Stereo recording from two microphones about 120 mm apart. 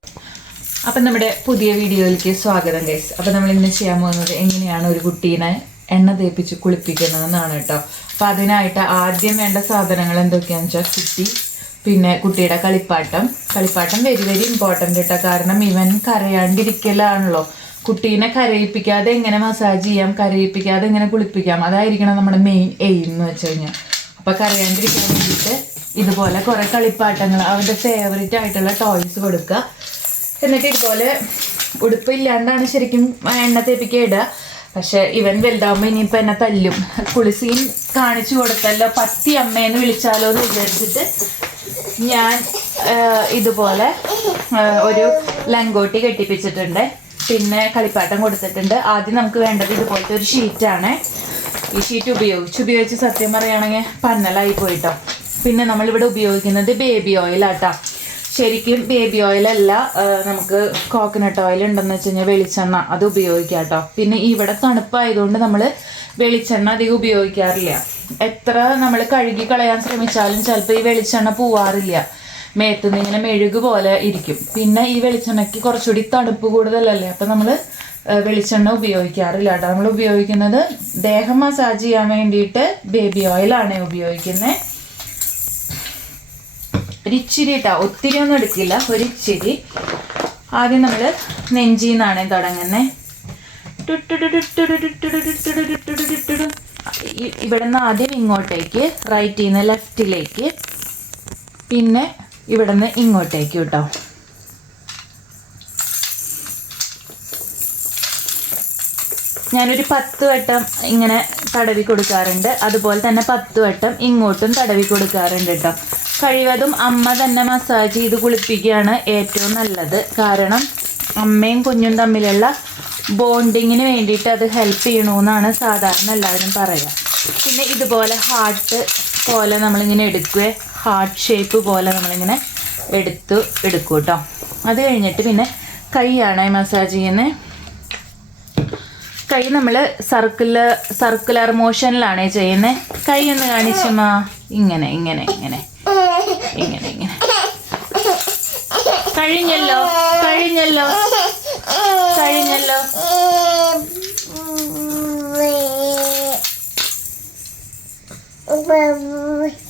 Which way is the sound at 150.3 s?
30° right (ahead or behind).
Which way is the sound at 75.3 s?
Centre (ahead or behind).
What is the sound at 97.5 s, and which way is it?
Speech, 30° right (ahead or behind).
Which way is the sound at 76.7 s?
20° right (ahead or behind).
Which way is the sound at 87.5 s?
20° right (ahead or behind).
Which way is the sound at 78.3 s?
25° right (ahead or behind).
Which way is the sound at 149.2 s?
15° right (ahead or behind).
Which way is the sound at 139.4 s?
20° right (ahead or behind).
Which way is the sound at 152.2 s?
25° right (ahead or behind).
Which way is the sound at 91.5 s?
Centre (ahead or behind).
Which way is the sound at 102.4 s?
30° right (ahead or behind).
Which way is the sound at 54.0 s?
30° right (ahead or behind).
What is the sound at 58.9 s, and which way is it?
Speech, 30° right (ahead or behind).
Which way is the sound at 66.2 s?
50° right (ahead or behind).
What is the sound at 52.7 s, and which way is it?
Speech, 60° right (ahead or behind).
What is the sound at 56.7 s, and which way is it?
Speech, 40° right (ahead or behind).